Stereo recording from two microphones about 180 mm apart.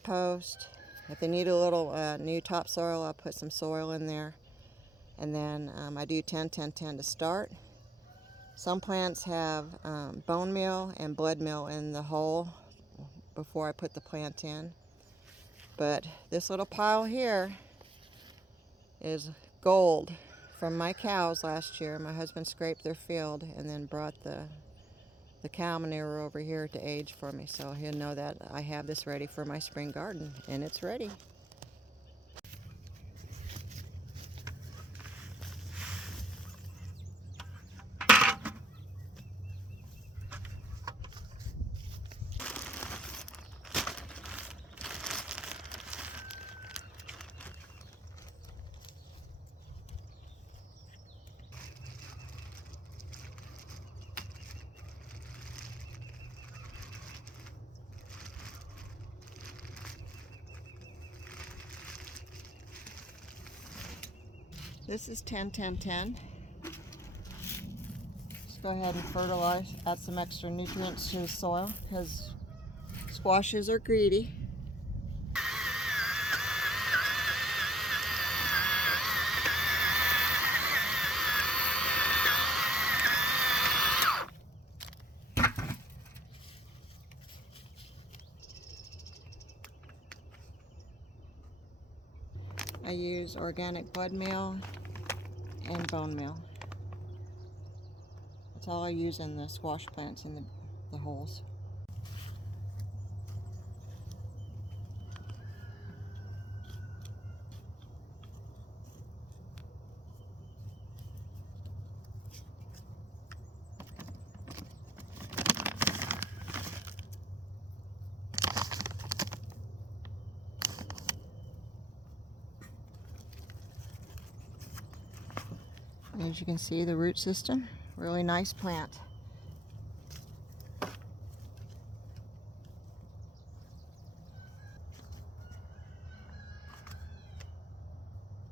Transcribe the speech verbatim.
Post. If they need a little uh, new topsoil, I'll put some soil in there. And then um, I do ten ten ten to start. Some plants have um, bone meal and blood meal in the hole before I put the plant in. But this little pile here is gold from my cows last year. My husband scraped their field and then brought the the cow manure over here to age for me, so he'll know that I have this ready for my spring garden, and it's ready. This is ten ten ten. Just go ahead and fertilize, add some extra nutrients to the soil because squashes are greedy. I use organic blood meal and bone meal. That's all I use in the squash plants in the, the holes. As you can see, the root system, really nice plant.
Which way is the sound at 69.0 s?
15° left (ahead or behind).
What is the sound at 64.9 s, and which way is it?
Speech, 40° left (ahead or behind).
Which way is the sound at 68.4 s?
30° left (ahead or behind).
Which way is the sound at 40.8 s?
25° right (ahead or behind).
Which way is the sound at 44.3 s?
5° right (ahead or behind).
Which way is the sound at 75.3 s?
5° right (ahead or behind).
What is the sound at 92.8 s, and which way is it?
Speech, 30° left (ahead or behind).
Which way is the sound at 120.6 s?
15° right (ahead or behind).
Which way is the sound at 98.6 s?
30° left (ahead or behind).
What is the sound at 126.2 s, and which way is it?
Speech, 20° left (ahead or behind).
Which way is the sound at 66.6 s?
15° left (ahead or behind).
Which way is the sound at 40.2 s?
10° right (ahead or behind).